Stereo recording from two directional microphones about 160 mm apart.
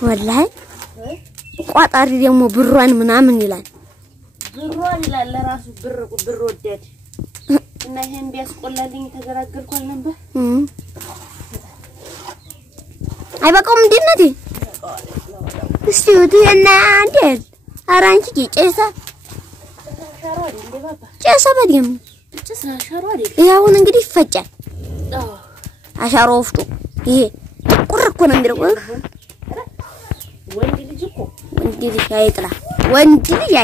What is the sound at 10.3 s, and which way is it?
Speech, 20° right (ahead or behind).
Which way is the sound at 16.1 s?
10° right (ahead or behind).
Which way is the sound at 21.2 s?
10° right (ahead or behind).